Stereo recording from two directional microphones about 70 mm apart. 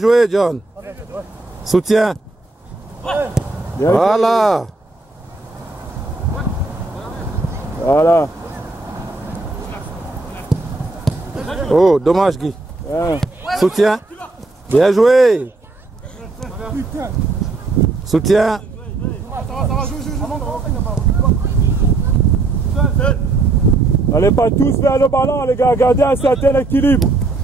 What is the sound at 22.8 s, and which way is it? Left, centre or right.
Speech, centre.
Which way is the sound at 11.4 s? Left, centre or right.
Centre.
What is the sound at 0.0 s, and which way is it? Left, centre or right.
Speech, centre.